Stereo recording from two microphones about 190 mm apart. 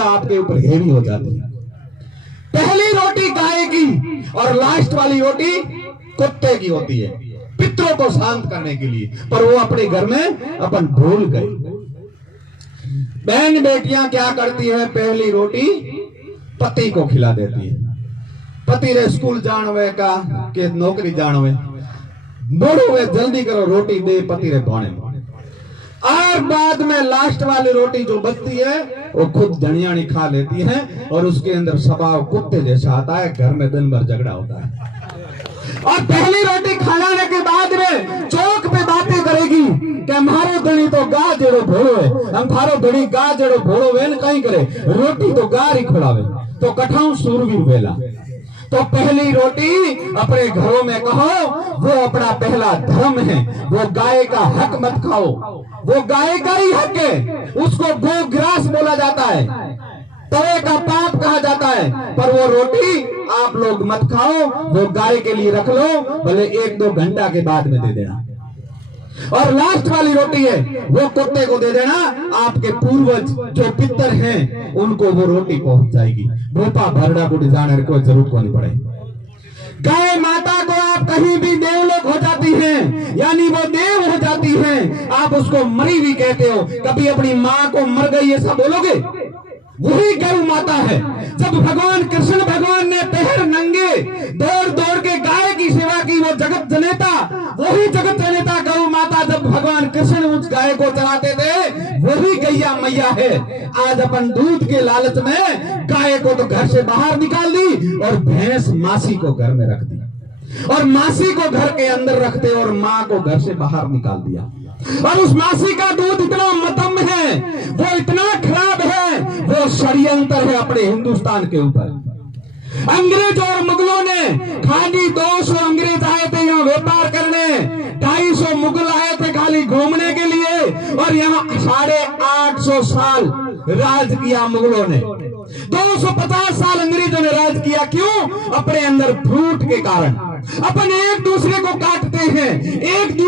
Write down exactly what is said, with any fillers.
आपके ऊपर हेवी हो जाती है। पहली रोटी गाय की और लास्ट वाली रोटी कुत्ते की होती है, पितरों को शांत करने के लिए, पर वो अपने घर में अपन भूल गए। बहन बेटियां क्या करती है, पहली रोटी पति को खिला देती है। पति रे स्कूल जानवे का के नौकरी जानवे, बोलो वे जल्दी करो रोटी दे पति रे भाने। और बाद में लास्ट वाली रोटी जो बचती है वो खुद धनियानी खा लेती है और उसके अंदर स्वभाव कुत्ते जैसा आता है, घर में दिन भर झगड़ा होता है। और पहली रोटी खाने के बाद में चौक पे बातें करेगी कि हमारो धनी तो गा जेड़ो भोलो है, हम थारो धनी गा जेड़ो भोलो वेन कहीं करे, रोटी तो गा ही खुलावे तो कठाऊ सूरवीर वेला। तो पहली रोटी अपने घरों में कहो, वो अपना पहला धर्म है। वो गाय का हक मत खाओ, वो गाय का ही हक है, उसको गोग्रास बोला जाता है, तवे का पाप कहा जाता है। पर वो रोटी आप लोग मत खाओ, वो गाय के लिए रख लो, भले एक दो घंटा के बाद में दे देना। और लास्ट वाली रोटी है वो कुत्ते को दे देना, आपके पूर्वज जो पितर हैं उनको वो रोटी पहुंच जाएगी। भोपा भरडा को जाने की कोई जरूरत को नहीं पड़े। गाय माता को आप कहीं भी देवलोक हो जाती हैं, यानी वो देव हो जाती हैं, आप उसको मरी भी कहते हो। कभी अपनी माँ को मर गई ऐसा बोलोगे? वही गौ माता है। जब भगवान कृष्ण भगवान ने पैर नंगे दौड़ दौड़ के गाय की सेवा की, वो जगत जनेता, वही जगत जनेता गौ माता जब भगवान कृष्ण उस गाय को चलाते थे, वही गैया मैया है। आज अपन दूध के लालच में गाय को तो घर से बाहर निकाल दी और भैंस मासी को घर में रख दी, और मासी को घर के अंदर रखते और माँ को घर से बाहर निकाल दिया। और उस मासी का दूध इतना मतम है, वो इतना खराब है, वो षड्यंत्र है अपने हिंदुस्तान के ऊपर। अंग्रेजों और मुगलों ने खाली दो सौ अंग्रेज आए थे यहाँ व्यापार करने, ढाई सौ मुगल आए थे खाली घूमने के लिए, और यहाँ साढ़े आठ सौ साल राज किया मुगलों ने। दो सौ पचास साल अंग्रेजों ने राज किया। क्यों? अपने अंदर फूट के कारण। अपन एक दूसरे को काटते हैं, एक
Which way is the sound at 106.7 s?
25° right (ahead or behind).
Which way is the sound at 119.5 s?
30° right (ahead or behind).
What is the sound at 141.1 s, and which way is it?
A man's voice, 30° right (ahead or behind).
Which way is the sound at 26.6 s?
25° right (ahead or behind).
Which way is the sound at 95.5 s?
25° right (ahead or behind).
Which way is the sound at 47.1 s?
25° right (ahead or behind).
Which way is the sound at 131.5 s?
30° right (ahead or behind).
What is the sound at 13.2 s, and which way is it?
Speech, 25° right (ahead or behind).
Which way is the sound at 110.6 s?
25° right (ahead or behind).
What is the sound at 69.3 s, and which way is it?
Speech, 25° right (ahead or behind).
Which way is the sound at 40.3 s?
25° right (ahead or behind).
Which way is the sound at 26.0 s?
25° right (ahead or behind).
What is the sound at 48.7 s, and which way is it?
Speech, 25° right (ahead or behind).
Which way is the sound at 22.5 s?
25° right (ahead or behind).